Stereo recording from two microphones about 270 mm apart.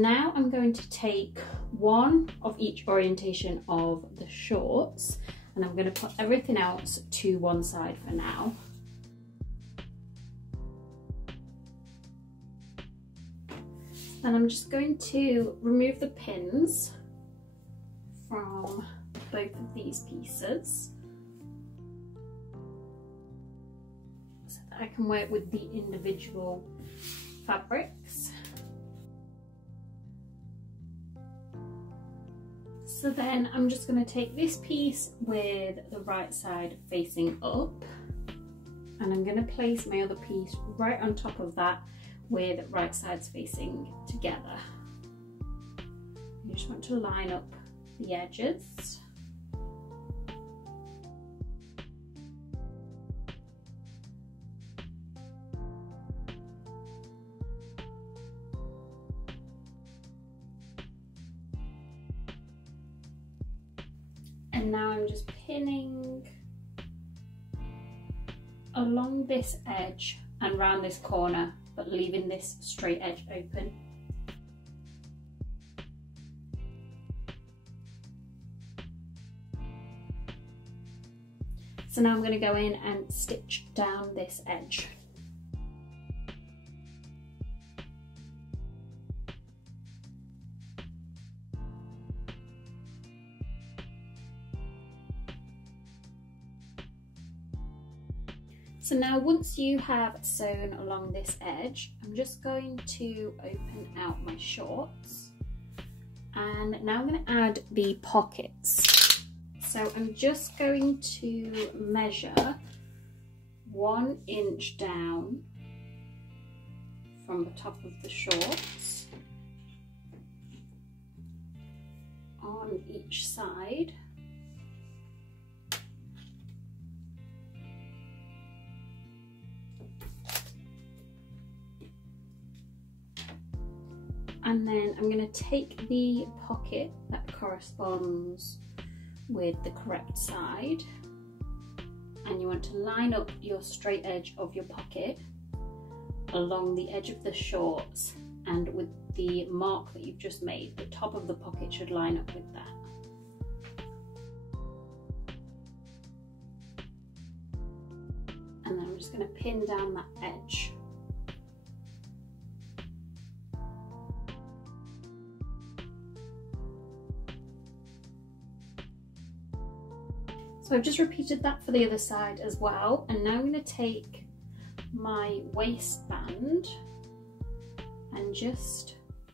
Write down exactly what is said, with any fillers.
Now I'm going to take one of each orientation of the shorts and I'm going to put everything else to one side for now. And I'm just going to remove the pins from both of these pieces so that I can work with the individual fabrics. So then I'm just going to take this piece with the right side facing up and I'm going to place my other piece right on top of that with right sides facing together. You just want to line up the edges. And now I'm just pinning along this edge and round this corner, but leaving this straight edge open. So now I'm going to go in and stitch down this edge. So now once you have sewn along this edge, I'm just going to open out my shorts and now I'm going to add the pockets. So I'm just going to measure one inch down from the top of the shorts on each side. And then I'm going to take the pocket that corresponds with the correct side and you want to line up your straight edge of your pocket along the edge of the shorts, and with the mark that you've just made, the top of the pocket should line up with that. And then I'm just going to pin down that edge. So I've just repeated that for the other side as well, and now I'm going to take my waistband and just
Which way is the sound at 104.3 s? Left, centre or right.
Centre.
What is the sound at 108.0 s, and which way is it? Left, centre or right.
A woman's voice, centre.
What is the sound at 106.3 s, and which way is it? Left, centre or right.
Speech, left.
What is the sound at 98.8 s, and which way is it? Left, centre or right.
A woman's voice, left.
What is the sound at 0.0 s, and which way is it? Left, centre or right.
Speech, left.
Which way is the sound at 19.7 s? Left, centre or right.
Left.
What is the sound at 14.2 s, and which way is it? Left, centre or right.
Speech, left.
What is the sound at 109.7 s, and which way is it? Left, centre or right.
A woman's voice, left.